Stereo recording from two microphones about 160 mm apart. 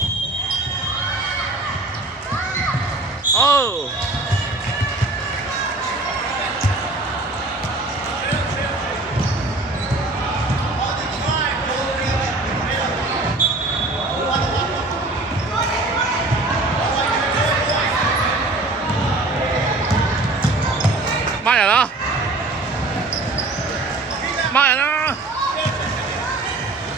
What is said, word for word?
Oh!慢点啊！慢点啊！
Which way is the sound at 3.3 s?
20° left (ahead or behind).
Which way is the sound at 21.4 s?
5° left (ahead or behind).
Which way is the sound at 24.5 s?
10° left (ahead or behind).